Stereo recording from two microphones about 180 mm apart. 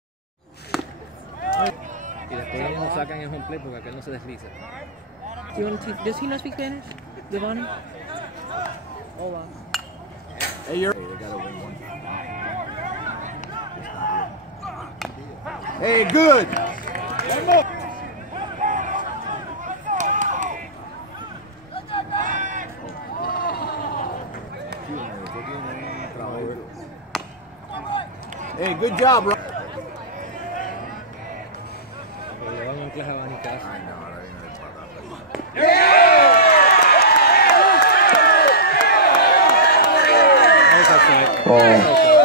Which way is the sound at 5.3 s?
50° right (ahead or behind).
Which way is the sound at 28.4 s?
45° right (ahead or behind).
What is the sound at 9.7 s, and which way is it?
Clink, centre (ahead or behind).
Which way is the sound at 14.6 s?
Centre (ahead or behind).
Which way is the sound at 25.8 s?
60° left (ahead or behind).